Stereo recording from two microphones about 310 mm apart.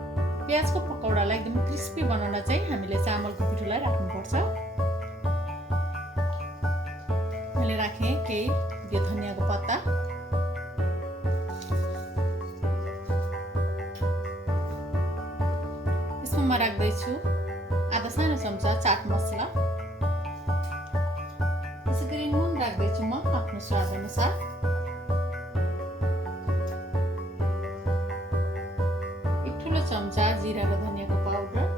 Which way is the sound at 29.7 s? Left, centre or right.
Centre.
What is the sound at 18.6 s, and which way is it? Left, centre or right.
Speech, right.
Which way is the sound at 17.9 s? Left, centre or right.
Right.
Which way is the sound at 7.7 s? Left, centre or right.
Right.